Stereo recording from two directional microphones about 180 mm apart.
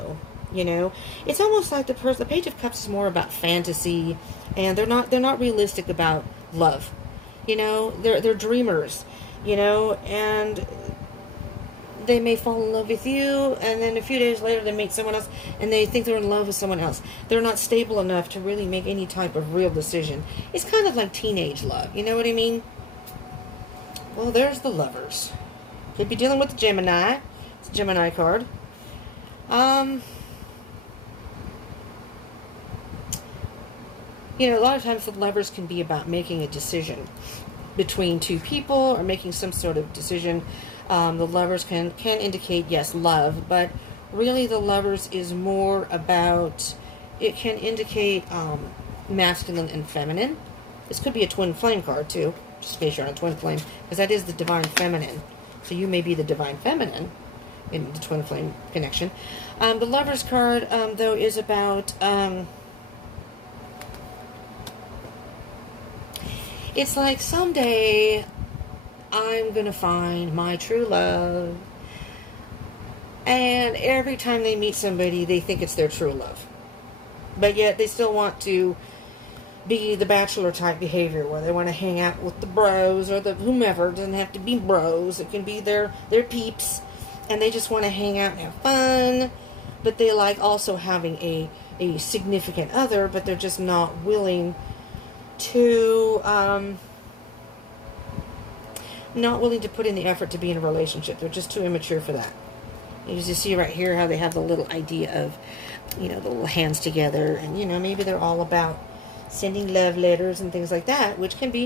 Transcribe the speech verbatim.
You know, it's almost like the person, the Page of Cups is more about fantasy, and they're not, they're not realistic about love. You know, they're, they're dreamers, you know, and they may fall in love with you, and then a few days later they meet someone else, and they think they're in love with someone else. They're not stable enough to really make any type of real decision. It's kind of like teenage love, you know what I mean? Well, there's the Lovers. Could be dealing with the Gemini. It's a Gemini card. Um... You know, a lot of times the Lovers can be about making a decision between two people or making some sort of decision. Um, the Lovers can, can indicate, yes, love, but really the Lovers is more about, it can indicate um, masculine and feminine. This could be a twin flame card too, just in case you're on a twin flame, because that is the divine feminine. So you may be the divine feminine in the twin flame connection. Um, the Lovers card, um, though, is about... Um, It's like someday I'm going to find my true love. And every time they meet somebody, they think it's their true love. But yet they still want to be the bachelor type behavior where they want to hang out with the bros or the whomever. It doesn't have to be bros. It can be their, their peeps. And they just want to hang out and have fun. But they like also having a, a significant other, but they're just not willing to, um, not willing to put in the effort to be in a relationship. They're just too immature for that. You just see right here how they have the little idea of, you know, the little hands together, and, you know, maybe they're all about sending love letters and things like that, which can be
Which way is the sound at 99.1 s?
50° left (ahead or behind).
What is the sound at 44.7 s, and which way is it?
Speech, 50° left (ahead or behind).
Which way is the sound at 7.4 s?
45° left (ahead or behind).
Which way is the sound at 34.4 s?
50° left (ahead or behind).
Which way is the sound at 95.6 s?
45° left (ahead or behind).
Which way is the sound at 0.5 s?
40° left (ahead or behind).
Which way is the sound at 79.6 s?
50° left (ahead or behind).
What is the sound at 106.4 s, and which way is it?
Speech, 55° left (ahead or behind).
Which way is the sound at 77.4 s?
45° left (ahead or behind).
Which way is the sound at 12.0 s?
45° left (ahead or behind).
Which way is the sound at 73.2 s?
50° left (ahead or behind).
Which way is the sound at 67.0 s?
50° left (ahead or behind).